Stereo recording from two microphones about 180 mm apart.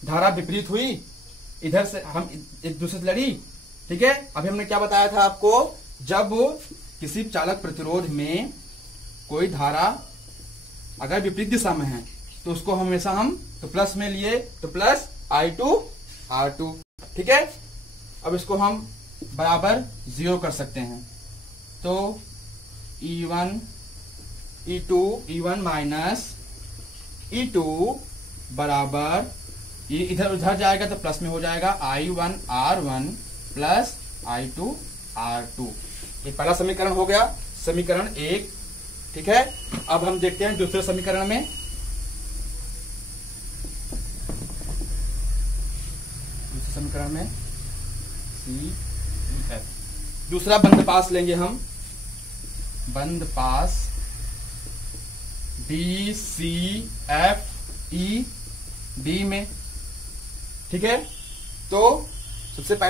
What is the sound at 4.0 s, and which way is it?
Speech, 10° right (ahead or behind).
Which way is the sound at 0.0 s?
15° right (ahead or behind).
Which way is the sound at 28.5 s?
Centre (ahead or behind).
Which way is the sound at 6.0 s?
5° right (ahead or behind).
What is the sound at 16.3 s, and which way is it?
Speech, 20° right (ahead or behind).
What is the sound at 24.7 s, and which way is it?
A man's voice, 5° right (ahead or behind).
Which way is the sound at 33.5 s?
5° right (ahead or behind).